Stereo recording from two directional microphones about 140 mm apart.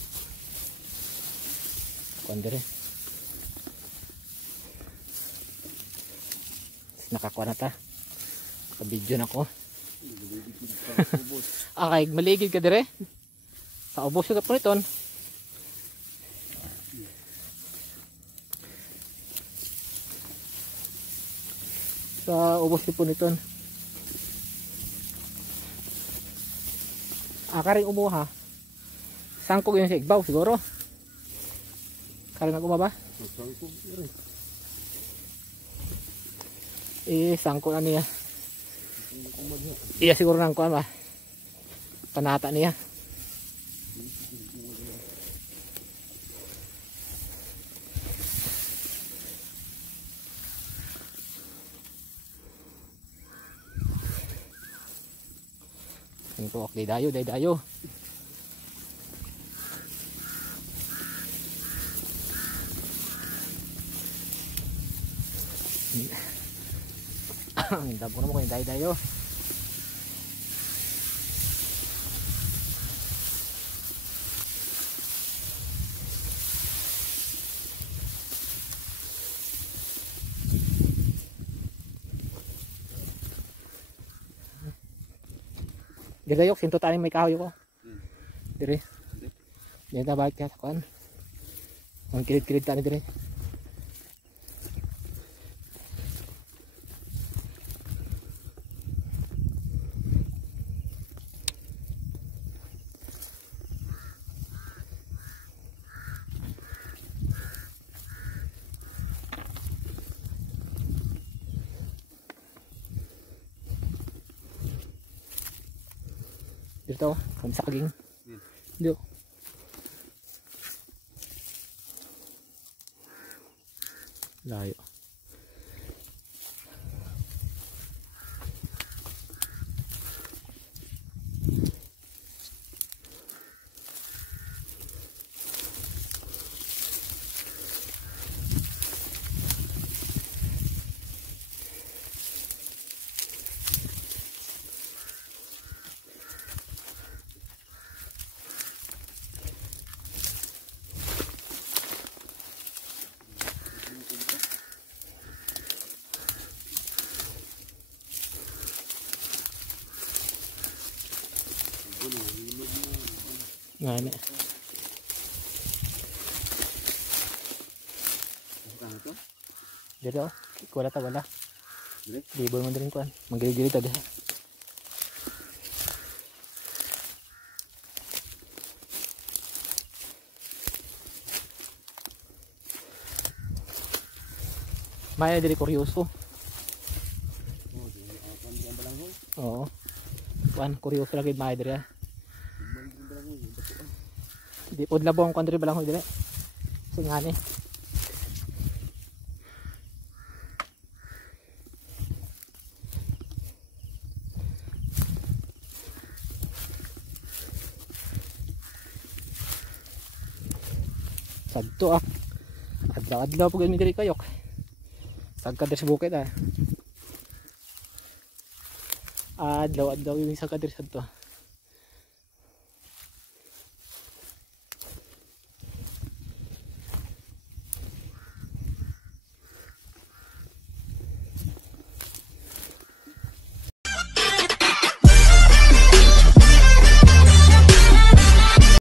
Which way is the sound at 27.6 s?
15° right (ahead or behind).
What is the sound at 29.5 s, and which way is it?
Speech, 10° right (ahead or behind).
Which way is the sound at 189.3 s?
15° right (ahead or behind).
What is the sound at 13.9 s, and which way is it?
A woman's voice, centre (ahead or behind).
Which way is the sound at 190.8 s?
20° right (ahead or behind).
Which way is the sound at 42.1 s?
Centre (ahead or behind).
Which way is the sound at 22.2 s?
25° right (ahead or behind).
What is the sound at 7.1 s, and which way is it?
Speech, 20° right (ahead or behind).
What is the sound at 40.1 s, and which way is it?
Speech, 20° left (ahead or behind).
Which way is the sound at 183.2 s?
30° right (ahead or behind).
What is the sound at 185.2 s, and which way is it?
Speech, centre (ahead or behind).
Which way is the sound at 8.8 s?
5° right (ahead or behind).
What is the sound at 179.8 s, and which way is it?
Crumpling, 25° right (ahead or behind).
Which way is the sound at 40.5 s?
5° left (ahead or behind).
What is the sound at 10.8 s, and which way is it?
Speech, 15° right (ahead or behind).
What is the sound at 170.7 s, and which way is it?
Speech, 5° left (ahead or behind).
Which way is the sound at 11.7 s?
Centre (ahead or behind).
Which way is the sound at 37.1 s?
5° right (ahead or behind).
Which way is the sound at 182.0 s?
30° right (ahead or behind).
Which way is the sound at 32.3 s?
15° right (ahead or behind).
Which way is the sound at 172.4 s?
Centre (ahead or behind).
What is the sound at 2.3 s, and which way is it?
Speech, 50° right (ahead or behind).